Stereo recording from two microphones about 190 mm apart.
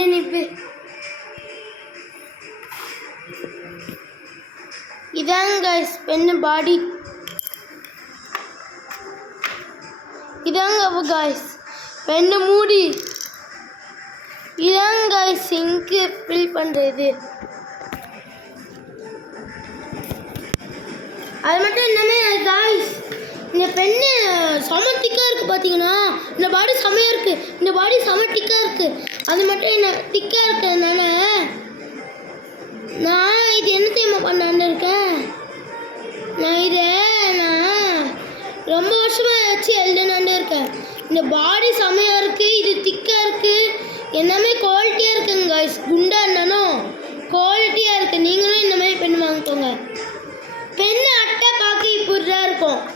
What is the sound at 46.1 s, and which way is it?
A child's voice, 25° right (ahead or behind).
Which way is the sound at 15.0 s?
Centre (ahead or behind).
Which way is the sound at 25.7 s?
25° right (ahead or behind).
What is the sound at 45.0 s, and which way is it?
Child singing, 25° right (ahead or behind).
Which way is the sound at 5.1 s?
Centre (ahead or behind).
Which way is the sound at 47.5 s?
85° right.